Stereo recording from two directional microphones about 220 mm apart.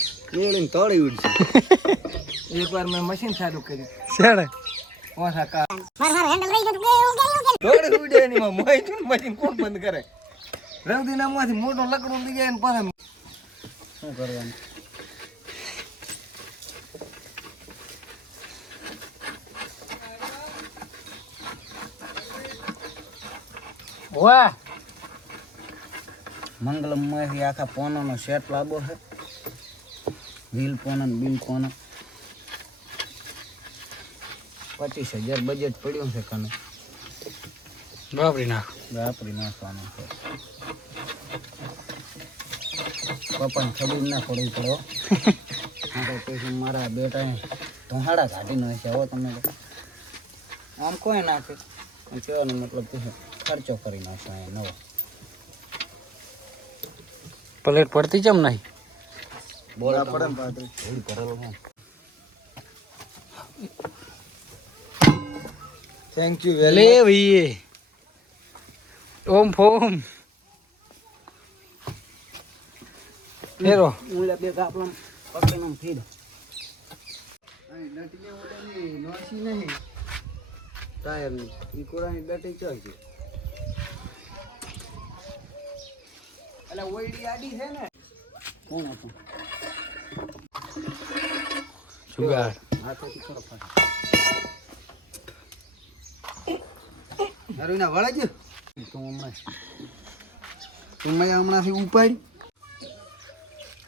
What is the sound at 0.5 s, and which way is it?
Speech, 30° right (ahead or behind).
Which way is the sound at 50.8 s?
40° right (ahead or behind).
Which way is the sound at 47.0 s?
30° right (ahead or behind).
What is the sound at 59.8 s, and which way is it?
Speech, 25° right (ahead or behind).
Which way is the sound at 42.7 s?
45° right (ahead or behind).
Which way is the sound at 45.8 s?
10° right (ahead or behind).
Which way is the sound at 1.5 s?
20° right (ahead or behind).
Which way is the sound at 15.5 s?
Centre (ahead or behind).